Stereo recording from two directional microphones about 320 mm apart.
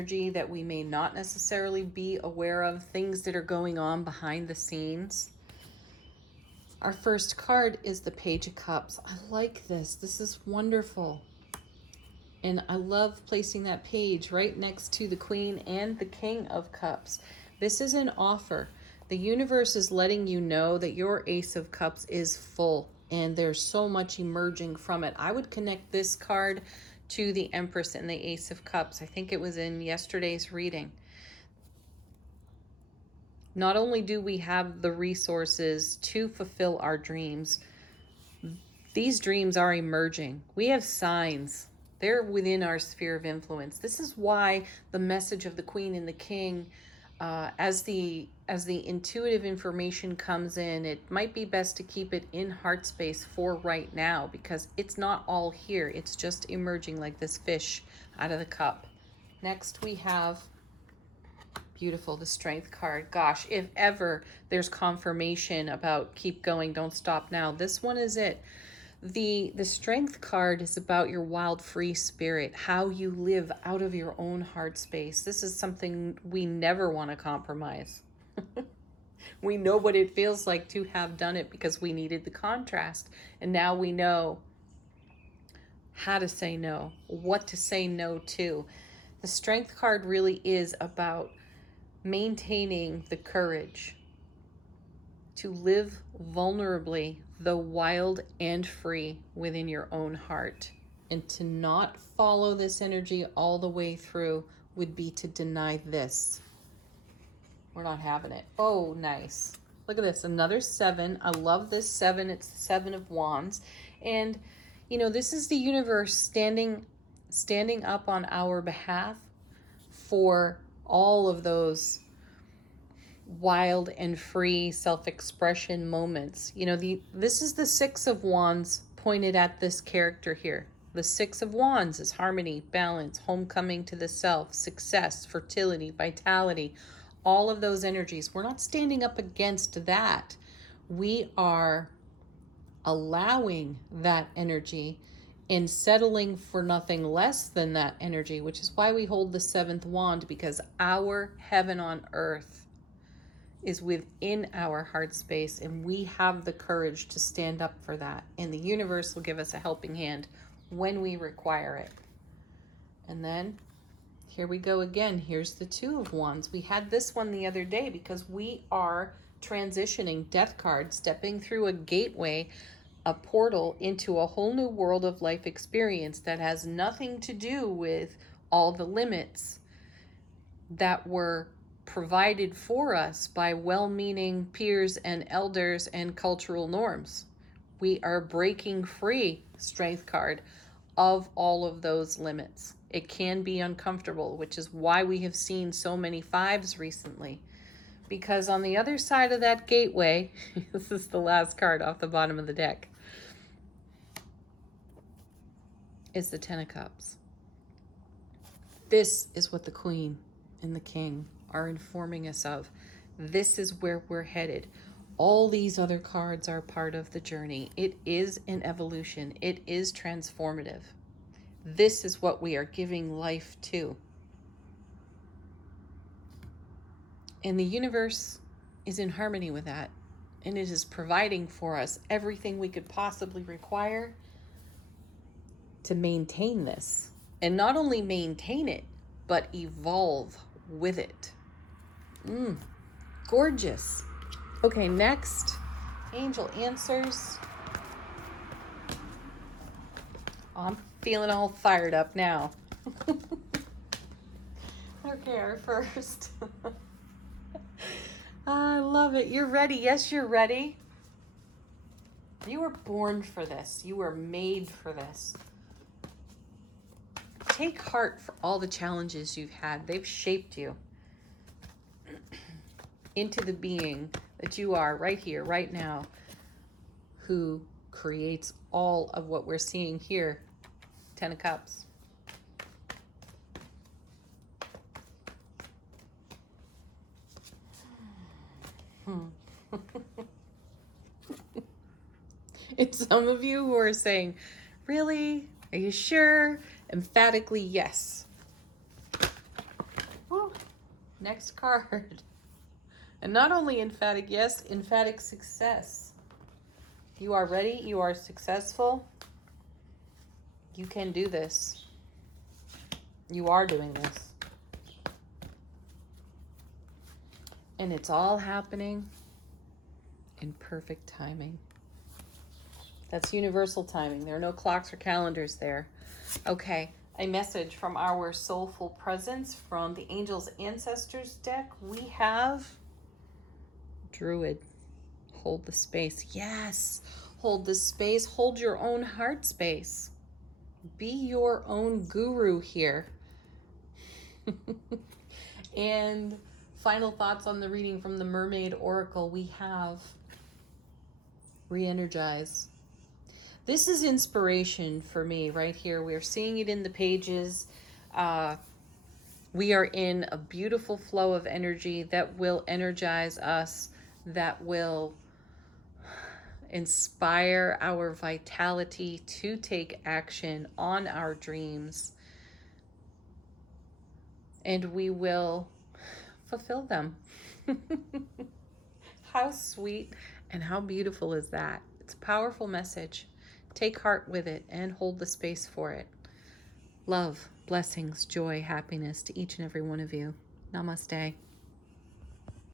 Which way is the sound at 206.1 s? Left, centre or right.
Centre.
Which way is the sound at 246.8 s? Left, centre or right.
Centre.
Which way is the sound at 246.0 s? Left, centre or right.
Centre.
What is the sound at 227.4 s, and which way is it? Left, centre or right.
A woman's voice, centre.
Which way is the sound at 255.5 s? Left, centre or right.
Centre.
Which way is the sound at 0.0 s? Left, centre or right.
Centre.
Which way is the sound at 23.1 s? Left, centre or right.
Centre.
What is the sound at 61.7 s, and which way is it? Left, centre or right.
A woman's voice, centre.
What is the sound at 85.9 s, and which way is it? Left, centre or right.
A woman's voice, centre.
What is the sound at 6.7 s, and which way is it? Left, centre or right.
A woman's voice, centre.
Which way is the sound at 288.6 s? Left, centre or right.
Centre.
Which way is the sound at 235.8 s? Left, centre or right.
Centre.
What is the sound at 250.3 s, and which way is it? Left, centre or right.
Speech, centre.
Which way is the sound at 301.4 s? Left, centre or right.
Centre.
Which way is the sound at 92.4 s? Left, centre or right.
Centre.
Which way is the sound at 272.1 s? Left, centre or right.
Centre.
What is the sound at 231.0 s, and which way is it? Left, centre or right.
A woman's voice, centre.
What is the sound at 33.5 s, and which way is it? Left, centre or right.
Speech, centre.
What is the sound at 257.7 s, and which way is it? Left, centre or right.
Speech, centre.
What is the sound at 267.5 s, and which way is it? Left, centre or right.
Speech, centre.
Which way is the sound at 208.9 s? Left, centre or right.
Centre.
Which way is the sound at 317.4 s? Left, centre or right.
Centre.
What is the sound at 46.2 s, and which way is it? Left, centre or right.
A woman's voice, centre.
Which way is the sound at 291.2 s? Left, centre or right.
Centre.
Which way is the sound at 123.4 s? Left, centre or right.
Centre.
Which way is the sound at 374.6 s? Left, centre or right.
Centre.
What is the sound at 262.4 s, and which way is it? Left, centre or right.
Speech, centre.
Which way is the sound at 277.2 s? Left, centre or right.
Centre.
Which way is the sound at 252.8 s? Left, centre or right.
Centre.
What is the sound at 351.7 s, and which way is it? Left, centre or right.
A woman's voice, centre.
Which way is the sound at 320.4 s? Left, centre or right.
Centre.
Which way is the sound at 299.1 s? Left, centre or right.
Right.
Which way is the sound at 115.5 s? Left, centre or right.
Centre.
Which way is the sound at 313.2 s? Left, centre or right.
Centre.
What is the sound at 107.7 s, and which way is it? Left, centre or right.
A woman's voice, centre.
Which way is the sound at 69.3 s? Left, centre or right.
Centre.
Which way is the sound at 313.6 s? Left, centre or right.
Right.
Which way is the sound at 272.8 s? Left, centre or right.
Centre.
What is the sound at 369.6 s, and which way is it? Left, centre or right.
Speech, centre.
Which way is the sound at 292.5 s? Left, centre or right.
Centre.